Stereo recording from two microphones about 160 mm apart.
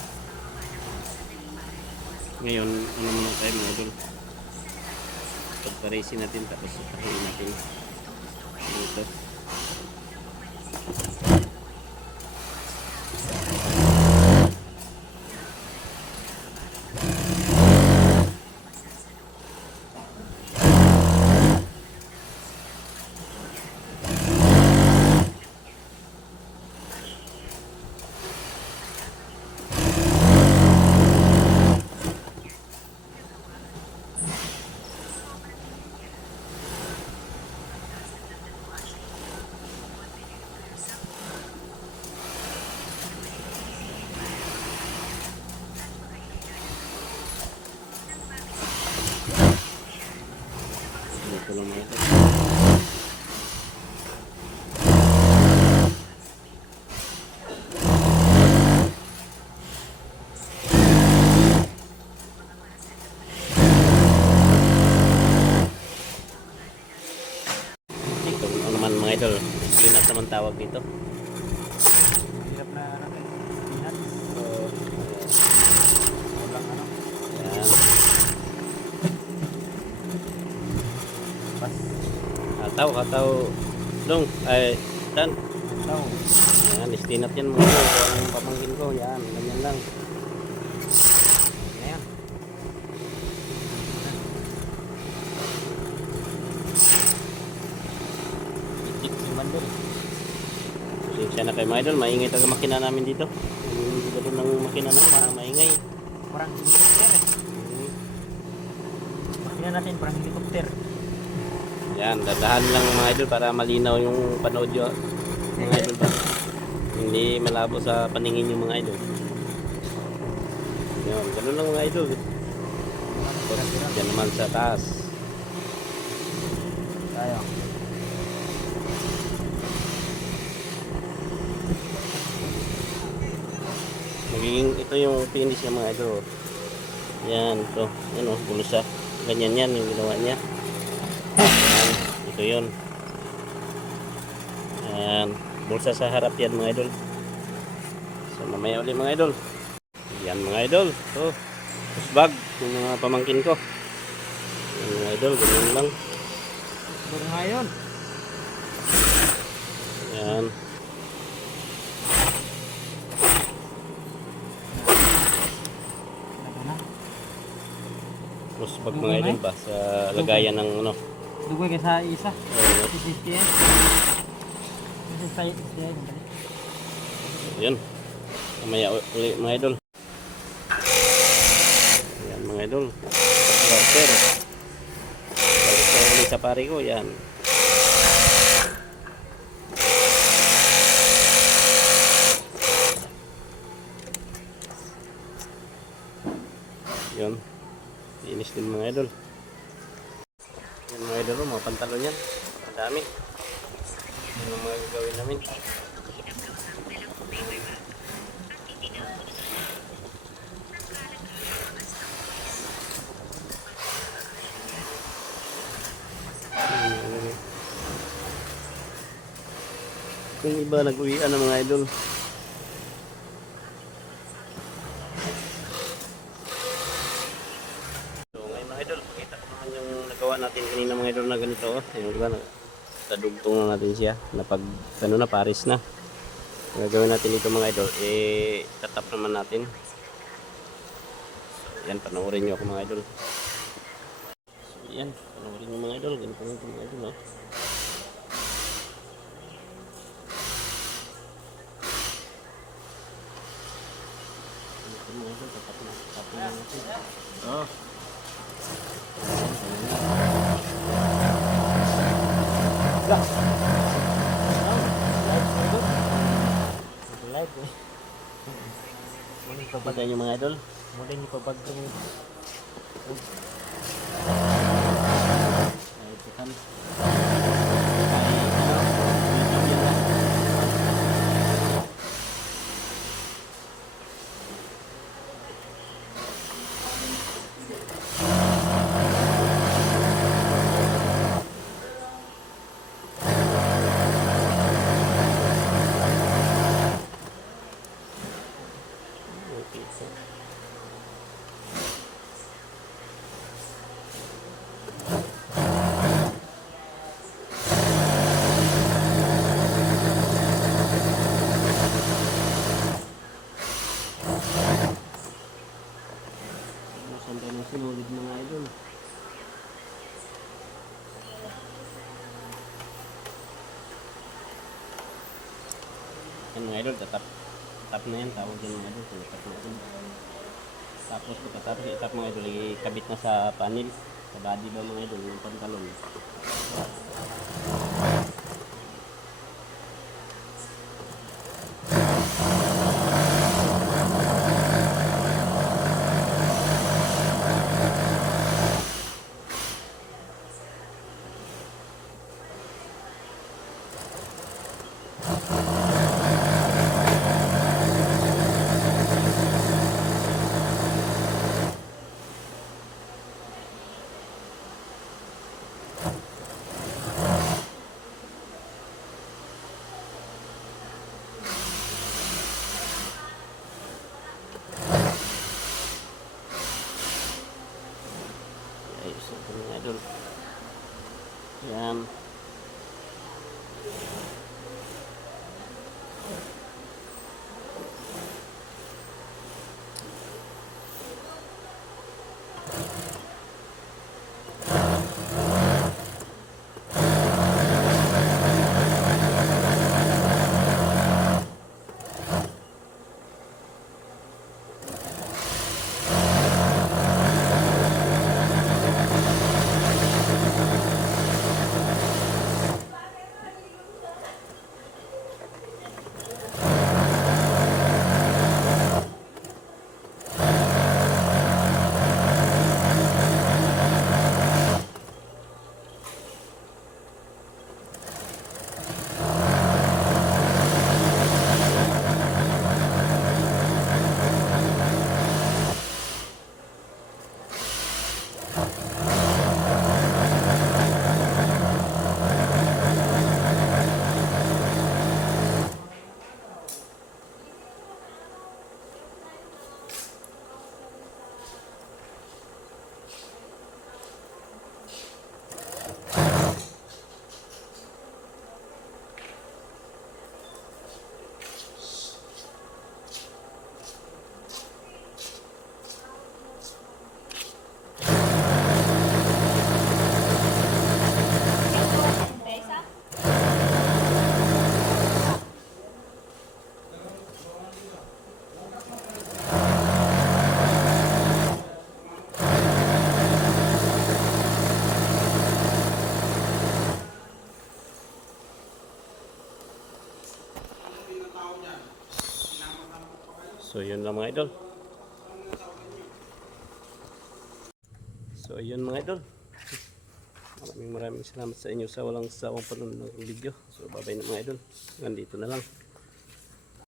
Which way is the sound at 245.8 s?
40° right (ahead or behind).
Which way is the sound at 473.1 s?
10° right (ahead or behind).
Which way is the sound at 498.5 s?
10° right (ahead or behind).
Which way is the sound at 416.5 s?
15° right (ahead or behind).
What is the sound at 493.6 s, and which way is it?
Speech, 5° right (ahead or behind).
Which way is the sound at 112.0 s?
10° left (ahead or behind).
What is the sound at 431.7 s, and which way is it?
Vehicle, 15° right (ahead or behind).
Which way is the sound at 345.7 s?
15° right (ahead or behind).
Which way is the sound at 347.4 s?
15° right (ahead or behind).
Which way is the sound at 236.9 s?
20° left (ahead or behind).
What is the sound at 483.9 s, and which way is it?
Vehicle, 10° right (ahead or behind).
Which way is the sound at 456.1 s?
15° right (ahead or behind).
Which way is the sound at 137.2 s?
Centre (ahead or behind).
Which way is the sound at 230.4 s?
15° right (ahead or behind).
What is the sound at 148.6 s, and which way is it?
Speech, 5° left (ahead or behind).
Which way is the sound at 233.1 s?
30° left (ahead or behind).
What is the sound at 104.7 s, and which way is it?
Coin, 10° right (ahead or behind).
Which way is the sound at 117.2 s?
10° left (ahead or behind).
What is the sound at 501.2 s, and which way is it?
Speech, centre (ahead or behind).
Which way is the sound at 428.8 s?
10° right (ahead or behind).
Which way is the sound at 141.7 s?
Centre (ahead or behind).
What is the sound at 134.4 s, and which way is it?
Speech, 5° right (ahead or behind).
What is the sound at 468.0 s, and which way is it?
Vehicle, 10° right (ahead or behind).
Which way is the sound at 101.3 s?
5° left (ahead or behind).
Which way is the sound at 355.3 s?
15° right (ahead or behind).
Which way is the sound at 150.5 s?
5° right (ahead or behind).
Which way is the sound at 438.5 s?
15° right (ahead or behind).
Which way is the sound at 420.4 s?
10° right (ahead or behind).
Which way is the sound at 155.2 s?
5° right (ahead or behind).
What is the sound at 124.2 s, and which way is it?
Speech, 10° left (ahead or behind).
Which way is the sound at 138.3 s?
Centre (ahead or behind).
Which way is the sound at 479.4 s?
10° right (ahead or behind).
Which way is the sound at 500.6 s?
15° right (ahead or behind).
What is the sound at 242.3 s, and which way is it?
Speech, 5° right (ahead or behind).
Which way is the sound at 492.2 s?
15° right (ahead or behind).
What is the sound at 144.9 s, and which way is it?
Speech, centre (ahead or behind).